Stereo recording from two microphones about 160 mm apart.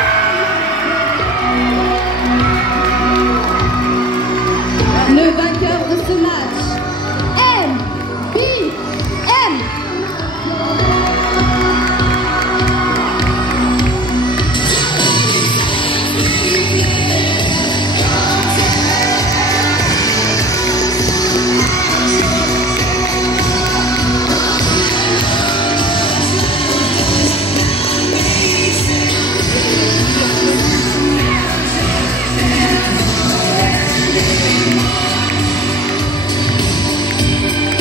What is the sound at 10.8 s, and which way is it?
Music, 30° left (ahead or behind).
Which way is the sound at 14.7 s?
30° left (ahead or behind).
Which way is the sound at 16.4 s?
30° left (ahead or behind).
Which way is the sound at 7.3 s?
30° left (ahead or behind).